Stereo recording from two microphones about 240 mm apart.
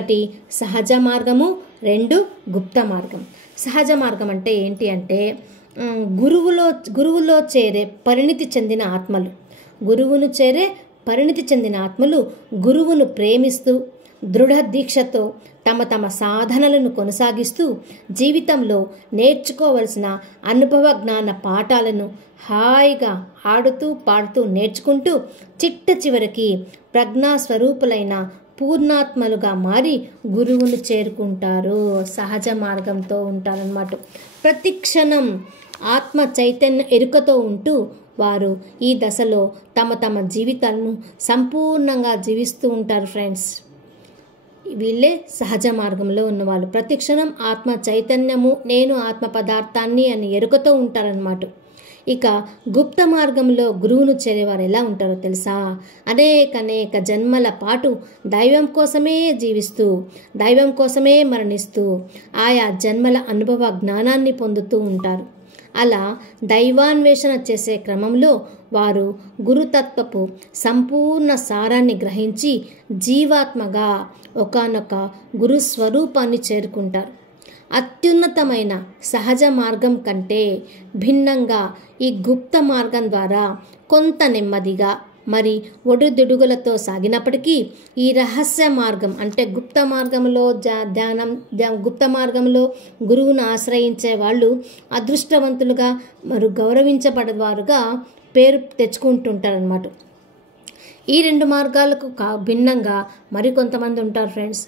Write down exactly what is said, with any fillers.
ఒకటి సహజ మార్గము, రెండు గుప్త మార్గం. సహజ మార్గం అంటే ఏంటి అంటే గురువులో గురువులో చేరే పరిణితి చెందిన ఆత్మలు గురువును చేరే పరిణితి చెందిన ఆత్మలు గురువును ప్రేమిస్తూ దృఢ దీక్షతో తమ తమ సాధనలను కొనసాగిస్తూ జీవితంలో నేర్చుకోవలసిన అనుభవ జ్ఞాన పాఠాలను హాయిగా ఆడుతూ పాడుతూ నేర్చుకుంటూ చిట్ట చివరికి ప్రజ్ఞాస్వరూపులైన పూర్ణాత్మలుగా మారి గురువును చేరుకుంటారు. సహజ మార్గంతో ఉంటారన్నమాట. ప్రతి క్షణం ఆత్మ చైతన్య ఎరుకతో ఉంటూ వారు ఈ దశలో తమ తమ జీవితాలను సంపూర్ణంగా జీవిస్తూ ఉంటారు ఫ్రెండ్స్. వీళ్ళే సహజ మార్గంలో ఉన్నవాళ్ళు. ప్రతి క్షణం ఆత్మ చైతన్యము, నేను ఆత్మ పదార్థాన్ని అని ఎరుకతో ఉంటారన్నమాట. ఇక గుప్త మార్గంలో గురువును చేరేవారు ఎలా ఉంటారో తెలుసా? అనేక అనేక జన్మల పాటు దైవం కోసమే జీవిస్తూ దైవం కోసమే మరణిస్తూ ఆయా జన్మల అనుభవ జ్ఞానాన్ని పొందుతూ ఉంటారు. అలా దైవాన్వేషణ చేసే క్రమంలో వారు గురుతత్వపు సంపూర్ణ సారాన్ని గ్రహించి జీవాత్మగా ఒకానొక గురుస్వరూపాన్ని చేరుకుంటారు. అత్యున్నతమైన సహజ మార్గం కంటే భిన్నంగా ఈ గుప్త మార్గం ద్వారా కొంత నెమ్మదిగా మరి ఒడుదుడుగులతో సాగినప్పటికీ ఈ రహస్య మార్గం అంటే గుప్త మార్గంలో ధ్యానం గుప్త మార్గంలో గురువును ఆశ్రయించే వాళ్ళు అదృష్టవంతులుగా మరి గౌరవించబడేవారుగా పేరు తెచ్చుకుంటుంటారన్నమాట. ఈ రెండు మార్గాలకు కా భిన్నంగా మరికొంతమంది ఉంటారు ఫ్రెండ్స్.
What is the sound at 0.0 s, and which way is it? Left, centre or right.
A woman's voice, right.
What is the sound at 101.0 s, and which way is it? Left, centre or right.
A woman's voice, right.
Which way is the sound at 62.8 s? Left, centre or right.
Right.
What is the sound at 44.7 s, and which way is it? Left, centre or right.
A woman's voice, right.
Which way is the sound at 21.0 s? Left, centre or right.
Right.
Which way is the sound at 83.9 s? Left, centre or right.
Right.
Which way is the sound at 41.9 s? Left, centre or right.
Right.